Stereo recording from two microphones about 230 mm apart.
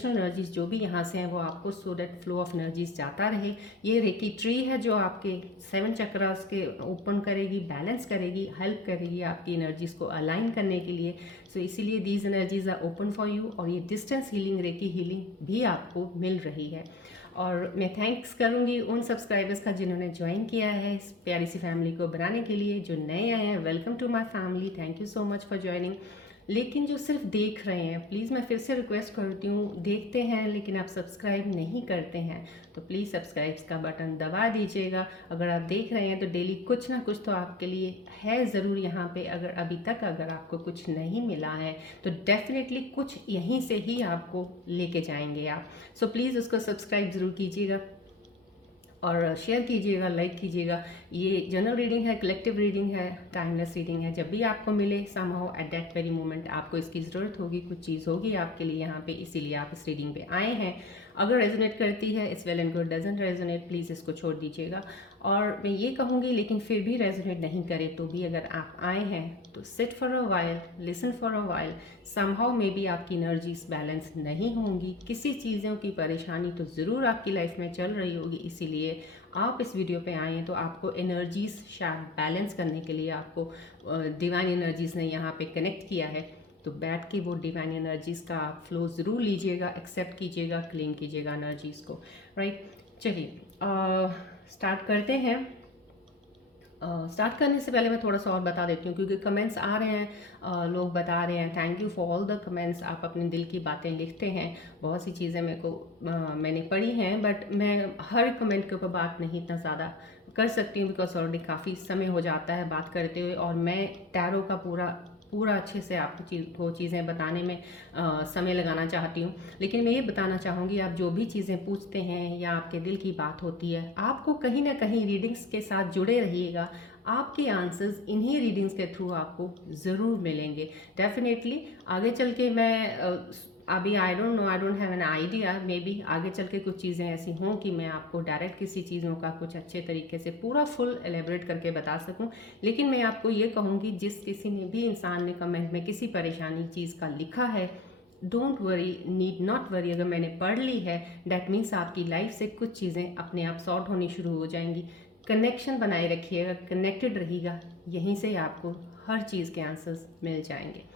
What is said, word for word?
Energies जो भी यहाँ से हैं वो आपको, so that flow of energies जाता रहे। ये रेकी ट्री है जो आपके सेवन चक्रास के ओपन करेगी, बैलेंस करेगी, हेल्प करेगी आपकी एनर्जीज को अलाइन करने के लिए। सो so, इसीलिए these energies are open for you. और ये डिस्टेंस हीलिंग, रेकी हीलिंग भी आपको मिल रही है। और मैं थैंक्स करूँगी उन सब्सक्राइबर्स का जिन्होंने ज्वाइन किया है इस प्यारी सी फैमिली को बनाने के लिए। जो नए आए हैं, welcome to my family, thank you so much for joining. लेकिन जो सिर्फ देख रहे हैं, प्लीज़ मैं फिर से रिक्वेस्ट करती हूँ, देखते हैं लेकिन आप सब्सक्राइब नहीं करते हैं तो प्लीज़ सब्सक्राइब का बटन दबा दीजिएगा। अगर आप देख रहे हैं तो डेली कुछ ना कुछ तो आपके लिए है ज़रूर यहाँ पे। अगर अभी तक अगर आपको कुछ नहीं मिला है तो डेफिनेटली कुछ यहीं से ही आपको लेके जाएंगे आप। सो प्लीज़ उसको सब्सक्राइब ज़रूर कीजिएगा और शेयर कीजिएगा, लाइक कीजिएगा। ये जनरल रीडिंग है, कलेक्टिव रीडिंग है, टाइमलेस रीडिंग है। जब भी आपको मिले somehow at that very moment आपको इसकी ज़रूरत होगी, कुछ चीज़ होगी आपके लिए यहाँ पे, इसीलिए आप इस रीडिंग पे आए हैं। अगर रेजोनेट करती है it's well and good, doesn't resonate please इसको छोड़ दीजिएगा। और मैं ये कहूँगी लेकिन फिर भी रेजोनेट नहीं करे तो भी अगर आप आए हैं तो sit for a while, listen for a while. Somehow may be आपकी एनर्जीज बैलेंस नहीं होंगी, किसी चीज़ों की परेशानी तो ज़रूर आपकी लाइफ में चल रही होगी। इसीलिए आप इस वीडियो पे आए हैं तो आपको एनर्जीज शायद बैलेंस करने के लिए आपको डिवाइन एनर्जीज़ ने यहाँ पे कनेक्ट किया है। तो बैठ के वो डिवाइन एनर्जीज़ का आप फ्लो ज़रूर लीजिएगा, एक्सेप्ट कीजिएगा, क्लेम कीजिएगा एनर्जीज़ को, राइट। चलिए स्टार्ट करते हैं। स्टार्ट uh, करने से पहले मैं थोड़ा सा और बता देती हूँ क्योंकि कमेंट्स आ रहे हैं, uh, लोग बता रहे हैं। Thank you for all the comments. आप अपने दिल की बातें लिखते हैं, बहुत सी चीज़ें मेरे को uh, मैंने पढ़ी हैं, बट मैं हर कमेंट के ऊपर बात नहीं इतना ज़्यादा कर सकती हूँ बिकॉज ऑलरेडी काफ़ी समय हो जाता है बात करते हुए। और मैं टैरो का पूरा पूरा अच्छे से आपको चीज़ वो चीज़ें बताने में आ, समय लगाना चाहती हूँ। लेकिन मैं ये बताना चाहूँगी, आप जो भी चीज़ें पूछते हैं या आपके दिल की बात होती है, आपको कहीं ना कहीं रीडिंग्स के साथ जुड़े रहिएगा। आपके आंसर्स इन्हीं रीडिंग्स के थ्रू आपको ज़रूर मिलेंगे डेफिनेटली। आगे चल के मैं अभी I don't know, I don't have an idea, may be आगे चल के कुछ चीज़ें ऐसी हों कि मैं आपको डायरेक्ट किसी चीज़ों का कुछ अच्छे तरीके से पूरा फुल एलेबरेट करके बता सकूं। लेकिन मैं आपको ये कहूँगी, जिस किसी ने भी इंसान ने कमेंट में किसी परेशानी चीज़ का लिखा है, don't worry, need not worry. अगर मैंने पढ़ ली है डैट मीन्स आपकी लाइफ से कुछ चीज़ें अपने आप सॉर्ट होनी शुरू हो जाएंगी। कनेक्शन बनाए रखिएगा, कनेक्टेड रहिएगा, यहीं से आपको हर चीज़ के आंसर्स मिल जाएंगे।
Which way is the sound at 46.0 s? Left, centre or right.
Left.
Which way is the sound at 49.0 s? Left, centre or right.
Left.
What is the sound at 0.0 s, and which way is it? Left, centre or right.
A woman's voice, left.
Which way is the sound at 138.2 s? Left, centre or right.
Left.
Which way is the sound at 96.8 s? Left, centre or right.
Left.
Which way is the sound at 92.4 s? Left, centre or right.
Left.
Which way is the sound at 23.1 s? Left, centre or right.
Left.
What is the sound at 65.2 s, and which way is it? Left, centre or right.
A woman's voice, left.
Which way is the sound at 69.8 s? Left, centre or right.
Left.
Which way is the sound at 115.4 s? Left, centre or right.
Left.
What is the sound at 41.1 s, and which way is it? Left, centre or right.
A woman's voice, left.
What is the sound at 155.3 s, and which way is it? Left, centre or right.
Speech, left.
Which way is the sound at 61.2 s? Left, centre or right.
Left.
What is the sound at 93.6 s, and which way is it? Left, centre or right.
A woman's voice, left.